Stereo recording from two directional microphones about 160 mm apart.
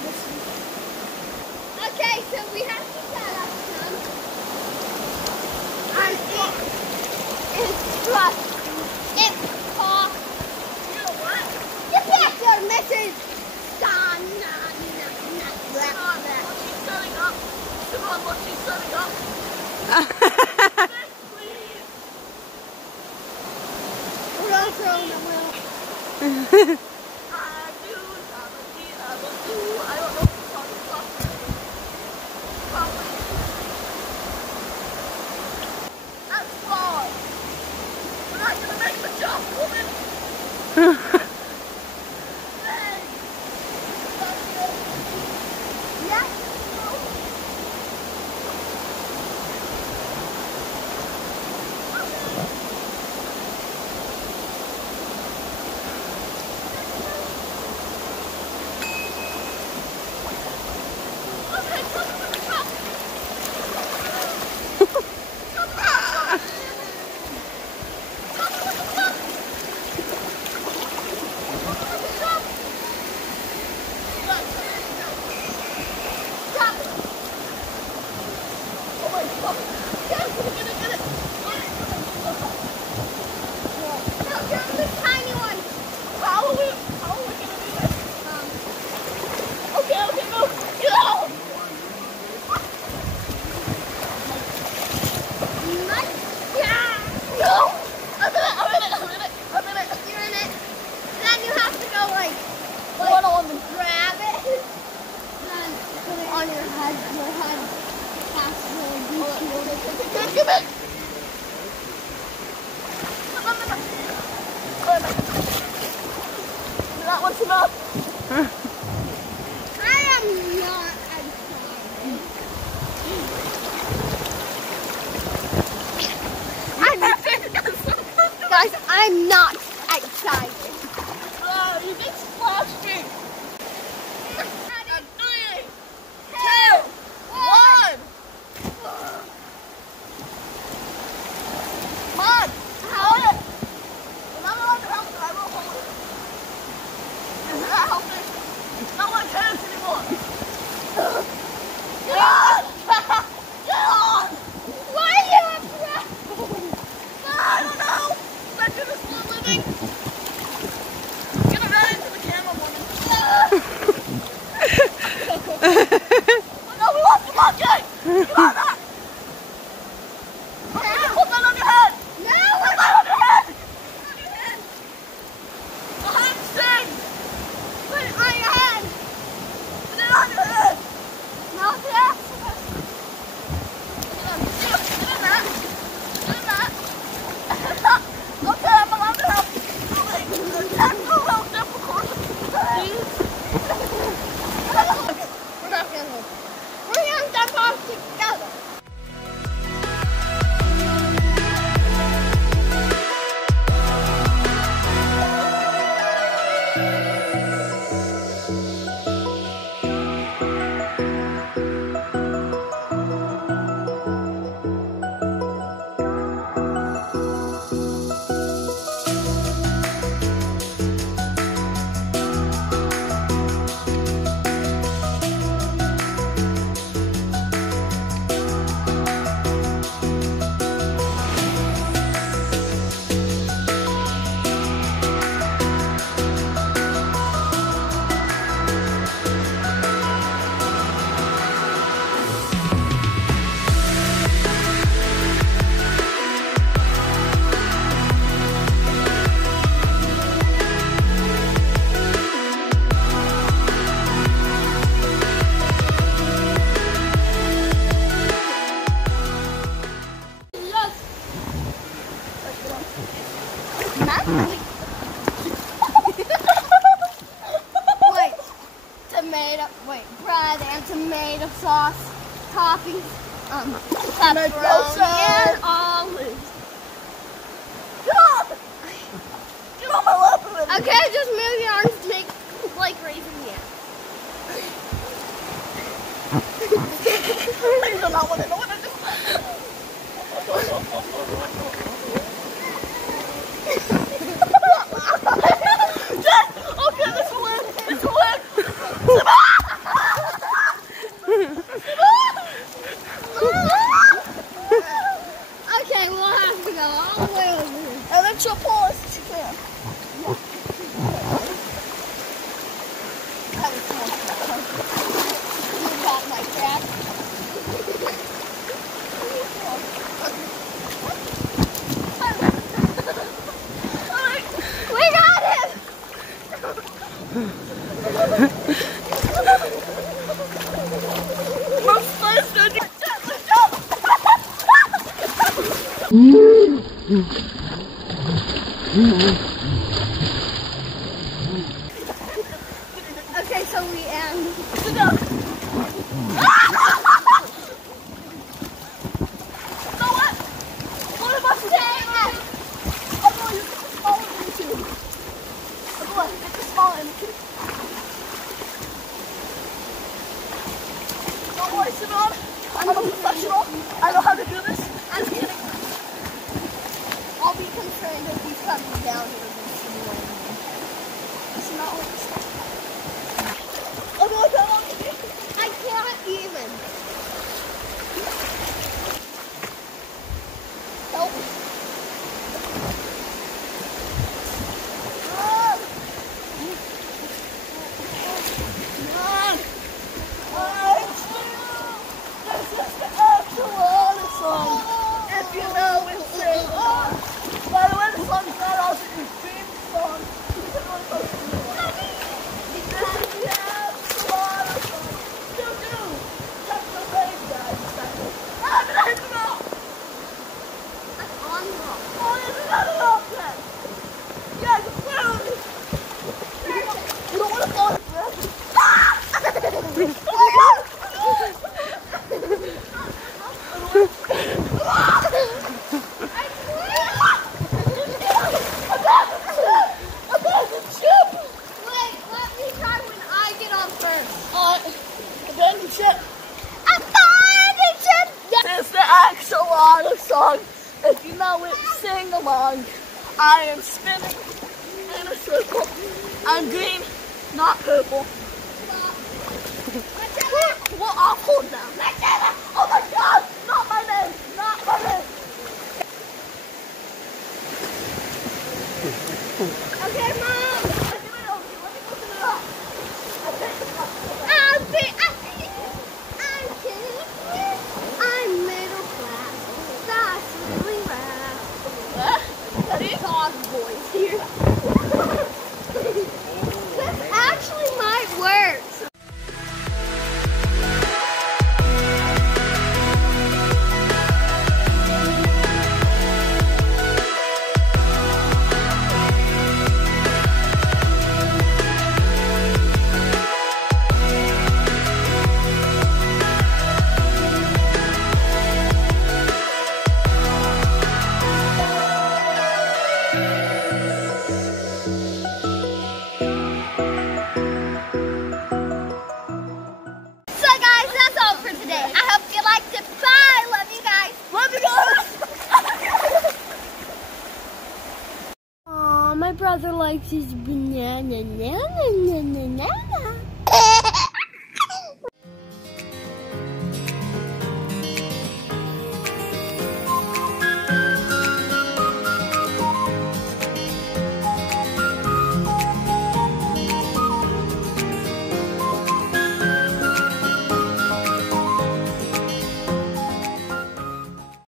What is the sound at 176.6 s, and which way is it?
Waterfall, 15° left (ahead or behind).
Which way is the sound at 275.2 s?
10° left (ahead or behind).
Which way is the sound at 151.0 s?
15° right (ahead or behind).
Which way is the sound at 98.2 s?
5° left (ahead or behind).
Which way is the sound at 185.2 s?
15° left (ahead or behind).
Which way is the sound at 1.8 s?
5° left (ahead or behind).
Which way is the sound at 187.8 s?
15° right (ahead or behind).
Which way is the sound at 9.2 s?
35° left (ahead or behind).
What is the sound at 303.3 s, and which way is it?
Splash, centre (ahead or behind).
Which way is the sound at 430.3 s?
25° right (ahead or behind).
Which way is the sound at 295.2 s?
Centre (ahead or behind).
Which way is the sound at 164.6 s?
5° left (ahead or behind).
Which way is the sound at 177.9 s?
10° right (ahead or behind).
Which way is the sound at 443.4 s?
10° left (ahead or behind).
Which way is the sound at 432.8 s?
20° left (ahead or behind).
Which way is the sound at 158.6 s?
15° left (ahead or behind).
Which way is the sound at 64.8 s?
15° left (ahead or behind).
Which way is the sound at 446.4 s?
5° left (ahead or behind).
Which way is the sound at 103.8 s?
5° left (ahead or behind).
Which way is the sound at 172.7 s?
5° left (ahead or behind).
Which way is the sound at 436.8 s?
5° right (ahead or behind).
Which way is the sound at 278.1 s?
15° right (ahead or behind).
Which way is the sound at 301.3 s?
Centre (ahead or behind).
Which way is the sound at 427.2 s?
5° right (ahead or behind).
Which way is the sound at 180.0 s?
15° left (ahead or behind).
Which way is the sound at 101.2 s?
5° left (ahead or behind).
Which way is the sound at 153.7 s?
25° left (ahead or behind).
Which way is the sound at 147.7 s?
20° left (ahead or behind).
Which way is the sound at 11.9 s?
40° left (ahead or behind).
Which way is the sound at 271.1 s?
10° left (ahead or behind).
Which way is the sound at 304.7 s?
Centre (ahead or behind).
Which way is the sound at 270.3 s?
25° left (ahead or behind).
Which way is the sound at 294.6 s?
20° right (ahead or behind).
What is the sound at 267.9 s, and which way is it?
Bird, 40° right (ahead or behind).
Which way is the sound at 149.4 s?
15° left (ahead or behind).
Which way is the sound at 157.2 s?
15° left (ahead or behind).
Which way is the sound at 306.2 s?
55° right (ahead or behind).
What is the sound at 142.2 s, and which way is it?
Splash, 20° left (ahead or behind).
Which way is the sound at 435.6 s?
40° right (ahead or behind).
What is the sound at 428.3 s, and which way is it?
Splash, 10° right (ahead or behind).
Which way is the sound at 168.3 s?
10° left (ahead or behind).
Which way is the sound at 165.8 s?
Centre (ahead or behind).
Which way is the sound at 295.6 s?
5° left (ahead or behind).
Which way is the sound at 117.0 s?
15° left (ahead or behind).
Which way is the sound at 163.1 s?
30° left (ahead or behind).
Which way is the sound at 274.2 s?
Centre (ahead or behind).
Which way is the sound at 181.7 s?
10° right (ahead or behind).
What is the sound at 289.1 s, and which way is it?
Speech, 25° right (ahead or behind).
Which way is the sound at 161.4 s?
20° right (ahead or behind).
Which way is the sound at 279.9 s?
15° right (ahead or behind).